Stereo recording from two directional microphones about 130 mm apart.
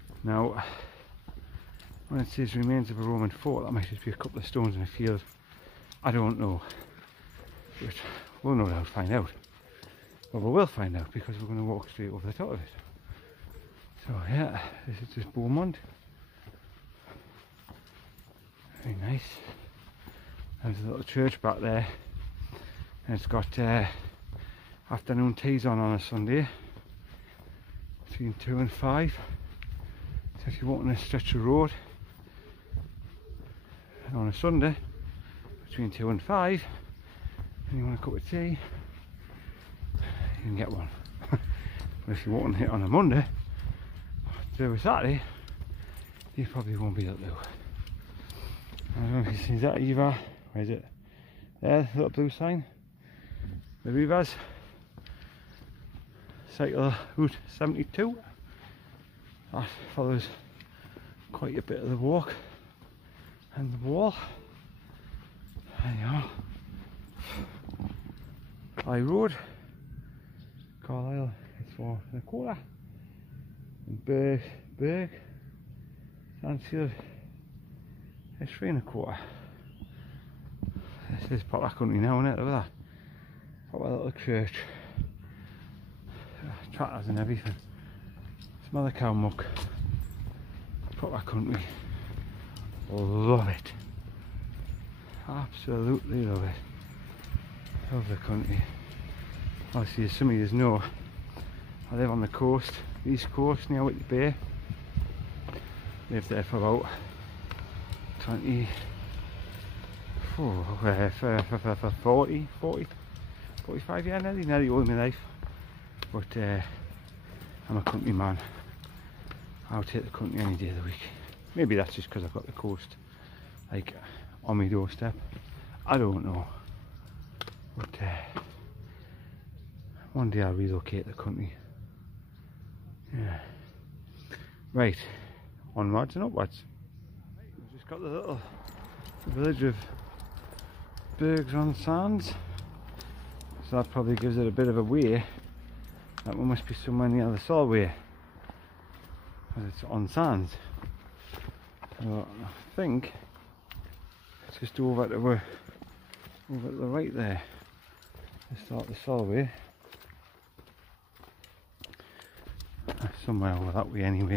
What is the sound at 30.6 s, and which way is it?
Speech, 20° left (ahead or behind).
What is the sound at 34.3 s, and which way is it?
Speech, 20° left (ahead or behind).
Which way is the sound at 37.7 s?
30° left (ahead or behind).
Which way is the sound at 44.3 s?
25° left (ahead or behind).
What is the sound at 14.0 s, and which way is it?
Speech, 15° left (ahead or behind).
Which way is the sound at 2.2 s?
10° left (ahead or behind).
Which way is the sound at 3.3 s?
30° left (ahead or behind).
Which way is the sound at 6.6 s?
25° left (ahead or behind).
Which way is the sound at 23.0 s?
20° left (ahead or behind).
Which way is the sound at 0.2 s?
25° left (ahead or behind).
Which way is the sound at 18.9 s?
20° left (ahead or behind).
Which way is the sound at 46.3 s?
5° left (ahead or behind).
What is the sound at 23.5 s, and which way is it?
Speech, 15° left (ahead or behind).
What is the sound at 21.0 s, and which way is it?
Speech, 20° left (ahead or behind).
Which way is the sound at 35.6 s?
5° left (ahead or behind).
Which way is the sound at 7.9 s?
10° left (ahead or behind).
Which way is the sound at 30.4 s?
15° left (ahead or behind).